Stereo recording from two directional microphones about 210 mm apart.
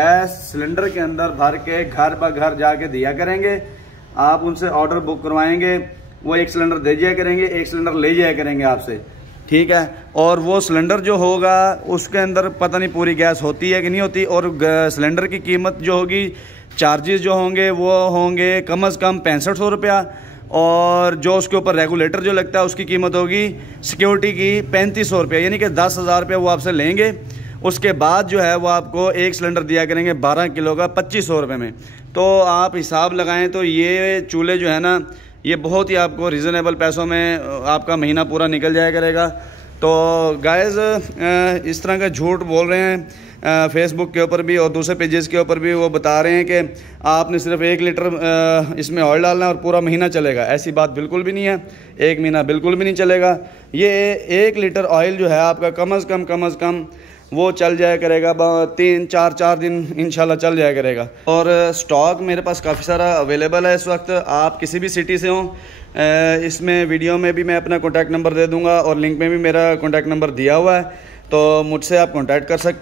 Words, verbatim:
Gas cylinder के अंदर भर के घर ब घर जाके दिया करेंगे। आप उनसे ऑर्डर बुक करवाएंगे, वो एक सिलेंडर दे जाया करेंगे, एक सिलेंडर ले जाया करेंगे आपसे, ठीक है। और वो सिलेंडर जो होगा उसके अंदर पता नहीं पूरी गैस होती है कि नहीं होती। और सिलेंडर की कीमत जो होगी, चार्जेस जो होंगे वो होंगे कम अज़ कम पैंसठ सौ रुपया। और जो उसके ऊपर रेगुलेटर जो लगता है उसकी कीमत होगी सिक्योरिटी की पैंतीस सौ रुपया, यानी कि दस हज़ार रुपये वो आपसे लेंगे। उसके बाद जो है वो आपको एक सिलेंडर दिया करेंगे बारह किलो का पच्चीस सौ रुपये में। तो आप हिसाब लगाएं तो ये चूल्हे जो है ना, ये बहुत ही आपको रिजनेबल पैसों में आपका महीना पूरा निकल जाया करेगा। तो गाइस इस तरह का झूठ बोल रहे हैं फेसबुक के ऊपर भी और दूसरे पेजेस के ऊपर भी, वो बता रहे हैं कि आपने सिर्फ एक लीटर इसमें ऑयल डालना है और पूरा महीना चलेगा। ऐसी बात बिल्कुल भी नहीं है, एक महीना बिल्कुल भी नहीं चलेगा। ये एक लीटर ऑयल जो है आपका कम अज़ कम कम अज़ कम वो चल जाया करेगा तीन चार चार दिन इंशाल्लाह चल जाया करेगा। और स्टॉक मेरे पास काफ़ी सारा अवेलेबल है इस वक्त। आप किसी भी सिटी से हों, इसमें वीडियो में भी मैं अपना कॉन्टैक्ट नंबर दे दूंगा और लिंक में भी मेरा कॉन्टैक्ट नंबर दिया हुआ है, तो मुझसे आप कॉन्टैक्ट कर सकते हैं।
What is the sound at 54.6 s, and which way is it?
A man's voice, 5° left (ahead or behind).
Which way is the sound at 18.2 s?
5° left (ahead or behind).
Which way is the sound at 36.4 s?
5° left (ahead or behind).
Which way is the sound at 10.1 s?
5° left (ahead or behind).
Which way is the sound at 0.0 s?
10° left (ahead or behind).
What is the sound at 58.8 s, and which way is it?
A man's voice, 5° left (ahead or behind).